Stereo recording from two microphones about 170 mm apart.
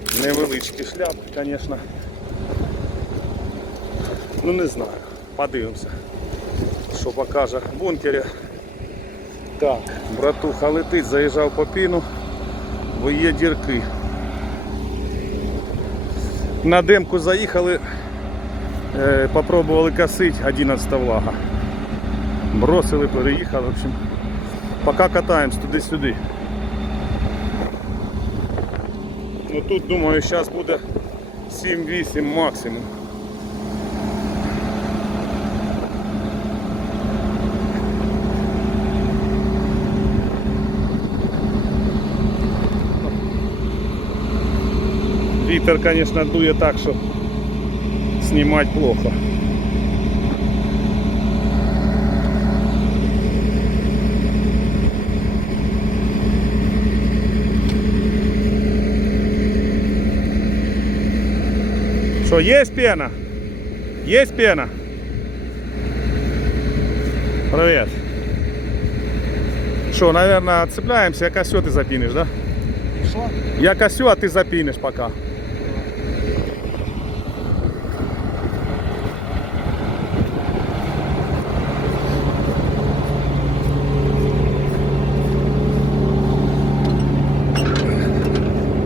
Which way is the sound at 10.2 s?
15° left (ahead or behind).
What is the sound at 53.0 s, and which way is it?
Vehicle, 50° left (ahead or behind).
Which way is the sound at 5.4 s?
25° left (ahead or behind).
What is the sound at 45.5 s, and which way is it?
Speech, 10° right (ahead or behind).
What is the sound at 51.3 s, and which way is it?
Vehicle, 30° left (ahead or behind).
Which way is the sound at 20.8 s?
10° left (ahead or behind).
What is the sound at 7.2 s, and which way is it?
Speech, 20° left (ahead or behind).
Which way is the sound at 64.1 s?
10° right (ahead or behind).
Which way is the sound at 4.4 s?
35° left (ahead or behind).